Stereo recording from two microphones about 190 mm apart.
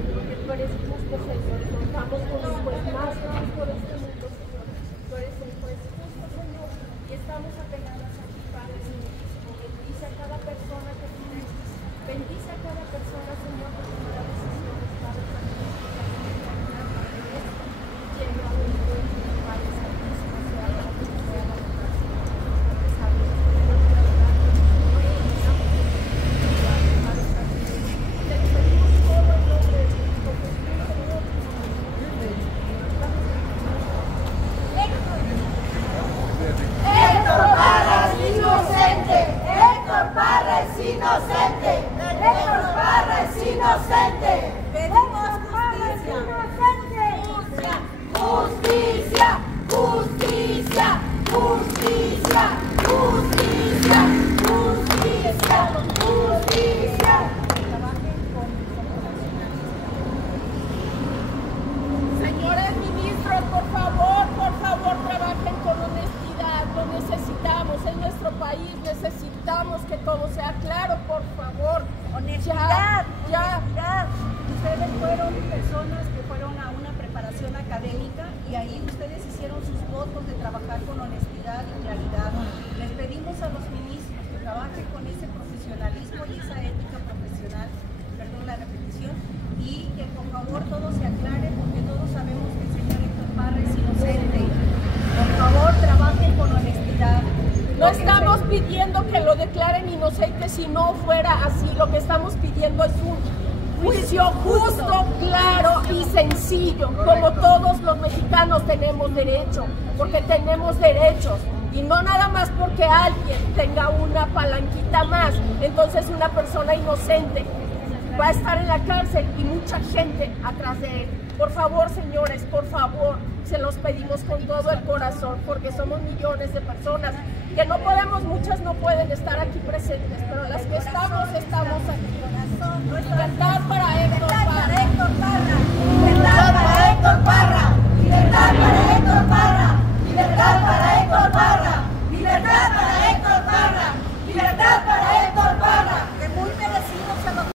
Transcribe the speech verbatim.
Porque tú eres justo, Señor, y contamos con un juez más justo de este mundo, Señor. Tú eres un juez justo, Señor, y estamos apegadas a ti, Padre Santísimo. Bendice a cada persona que tienes. Bendice a cada persona, Señor, que tomará decisiones, Padre Santísimo, para esto. Lleva a un buen Padre Santísimo, sea la voluntad, sea la voluntad, Señor. Porque sabemos que no te agrada, no eliminamos de ti, Padre Santísimo. Te pedimos todo el nombre de Cristo, porque tú, Señor, Héctor Parra es inocente, Héctor Parra es inocente, Héctor Parra es inocente. Pedimos justicia, justicia, justicia, justicia, justicia, justicia, justicia. Señores ministros, por favor, por favor, trabajen con honestidad. Lo necesitamos en nuestro país, necesitamos que todo sea claro, por favor. Honestidad, ya, honestidad. Ustedes fueron personas que fueron a una preparación académica y ahí ustedes hicieron sus votos de trabajar con honestidad y claridad. Les pedimos a los ministros que trabajen con ese profesionalismo y esa ética profesional, perdón la repetición, y que por favor todo se aclare porque todos sabemos que el señor Héctor Parra es inocente. Por favor, trabajen con honestidad. No estamos pidiendo que lo declaren inocente si no fuera así. Lo que estamos pidiendo es un juicio justo, claro y sencillo, como todos los mexicanos tenemos derecho, porque tenemos derechos. Y no nada más porque alguien tenga una palanquita más, entonces una persona inocente va a estar en la cárcel y mucha gente atrás de él. Por favor, señores, por favor, se los pedimos con todo el corazón, porque somos millones de personas que no podemos, muchas no pueden estar aquí presentes, pero las que estamos, estamos aquí. Libertad para Héctor Parra. Libertad para Héctor Parra. Libertad para Héctor Parra. Libertad para Héctor Parra. Libertad para Héctor Parra. Libertad para Héctor Parra. Que muy merecido se lo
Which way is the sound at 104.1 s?
15° left (ahead or behind).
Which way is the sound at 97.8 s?
25° left (ahead or behind).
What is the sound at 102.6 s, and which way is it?
Speech, 15° left (ahead or behind).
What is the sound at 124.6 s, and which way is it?
Speech, 15° left (ahead or behind).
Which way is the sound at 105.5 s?
10° left (ahead or behind).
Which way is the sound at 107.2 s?
15° left (ahead or behind).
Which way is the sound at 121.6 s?
15° left (ahead or behind).